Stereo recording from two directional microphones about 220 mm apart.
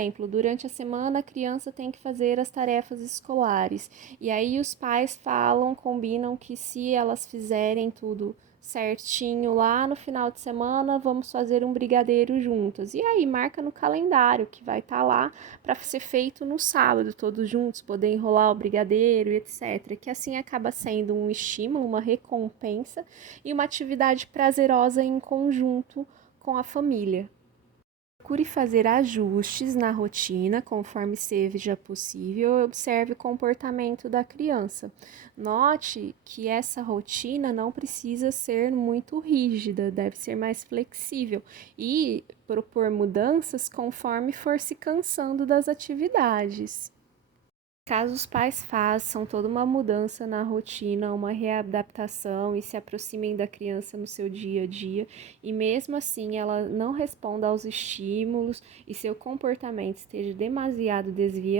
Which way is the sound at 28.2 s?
30° right (ahead or behind).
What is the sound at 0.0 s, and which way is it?
A woman's voice, 35° right (ahead or behind).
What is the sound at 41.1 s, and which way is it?
A woman's voice, 40° right (ahead or behind).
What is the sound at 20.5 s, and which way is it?
Speech, 35° right (ahead or behind).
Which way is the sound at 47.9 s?
30° right (ahead or behind).